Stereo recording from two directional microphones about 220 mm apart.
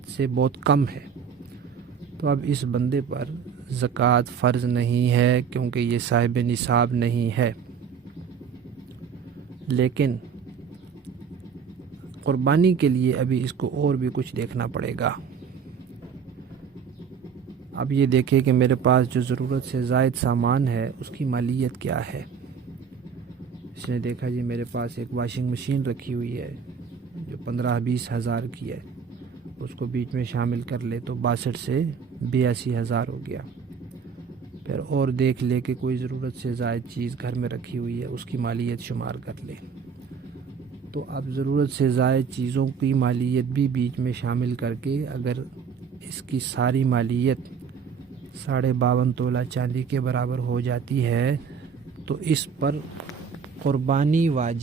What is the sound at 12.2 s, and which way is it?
Speech, 50° right (ahead or behind).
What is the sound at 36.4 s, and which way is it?
Speech, 50° right (ahead or behind).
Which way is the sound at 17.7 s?
50° right (ahead or behind).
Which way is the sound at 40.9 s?
45° right (ahead or behind).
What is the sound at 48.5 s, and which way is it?
Speech, 60° right (ahead or behind).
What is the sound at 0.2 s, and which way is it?
Speech, 50° right (ahead or behind).